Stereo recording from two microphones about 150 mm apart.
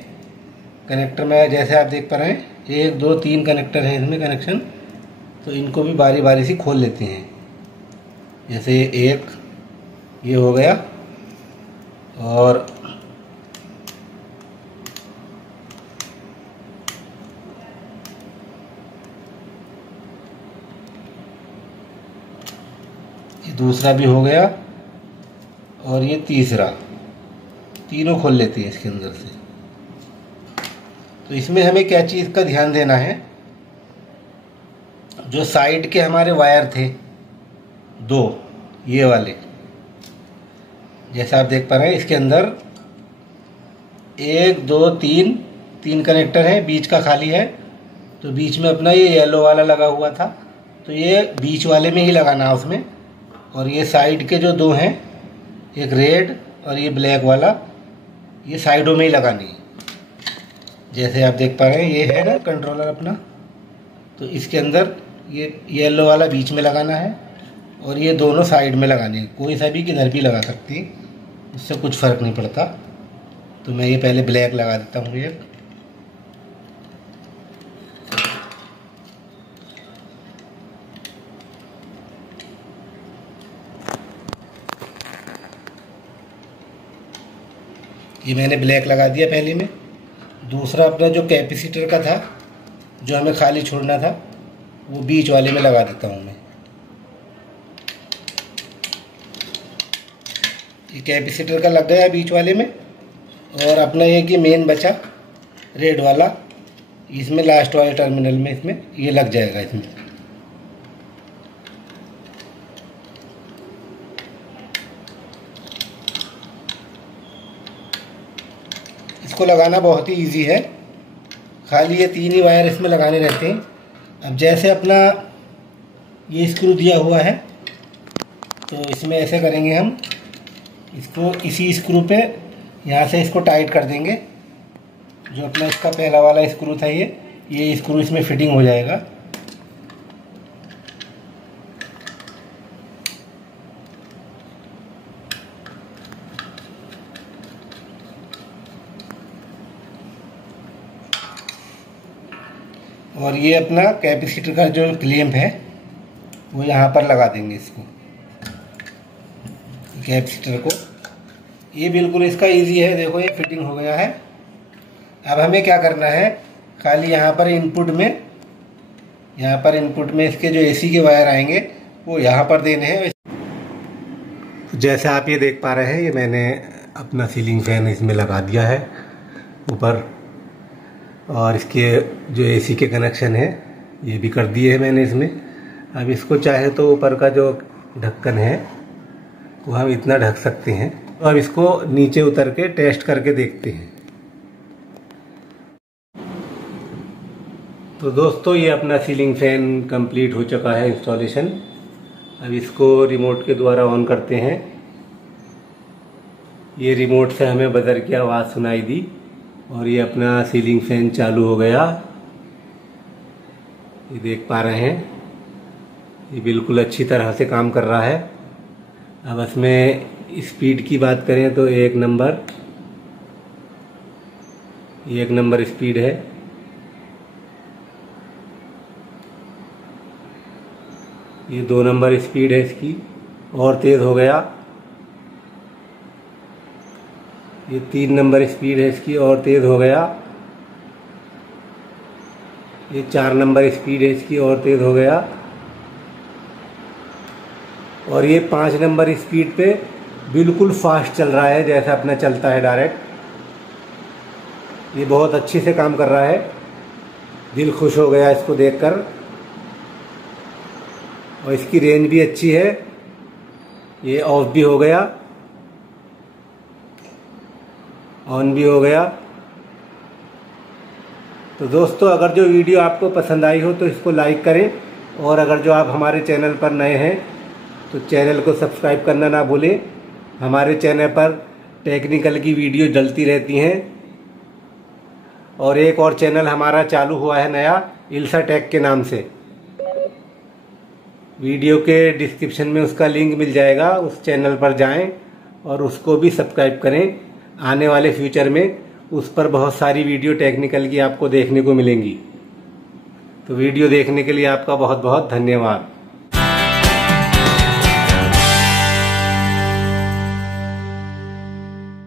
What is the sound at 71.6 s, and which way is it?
A man's voice, 85° left.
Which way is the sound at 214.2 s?
Centre (ahead or behind).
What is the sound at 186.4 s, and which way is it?
Speech, centre (ahead or behind).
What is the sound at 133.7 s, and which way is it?
Speech, 75° left (ahead or behind).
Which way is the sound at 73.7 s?
80° left.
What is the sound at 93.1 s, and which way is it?
Speech, 75° left (ahead or behind).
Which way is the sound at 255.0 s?
Centre (ahead or behind).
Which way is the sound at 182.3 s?
20° left (ahead or behind).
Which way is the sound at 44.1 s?
90° left.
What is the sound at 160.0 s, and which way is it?
Speech, 60° left (ahead or behind).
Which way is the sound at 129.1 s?
75° left (ahead or behind).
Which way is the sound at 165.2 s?
75° left (ahead or behind).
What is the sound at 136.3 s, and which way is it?
A man's voice, 70° left (ahead or behind).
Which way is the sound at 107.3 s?
75° left (ahead or behind).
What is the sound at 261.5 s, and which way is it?
A man's voice, centre (ahead or behind).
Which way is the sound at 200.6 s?
Centre (ahead or behind).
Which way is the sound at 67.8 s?
80° left.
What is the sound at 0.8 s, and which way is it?
A man's voice, 90° left.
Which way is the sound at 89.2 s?
85° left.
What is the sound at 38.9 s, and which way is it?
Speech, 80° left.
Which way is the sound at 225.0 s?
Centre (ahead or behind).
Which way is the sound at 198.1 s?
5° left (ahead or behind).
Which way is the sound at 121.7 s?
70° left (ahead or behind).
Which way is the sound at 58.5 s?
90° left.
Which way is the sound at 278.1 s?
Centre (ahead or behind).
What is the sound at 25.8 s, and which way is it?
Speech, 85° left.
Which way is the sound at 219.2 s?
Centre (ahead or behind).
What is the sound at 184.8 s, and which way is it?
Speech, 5° left (ahead or behind).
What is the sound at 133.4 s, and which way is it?
Speech, 70° left (ahead or behind).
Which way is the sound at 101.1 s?
75° left (ahead or behind).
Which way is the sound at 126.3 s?
90° left.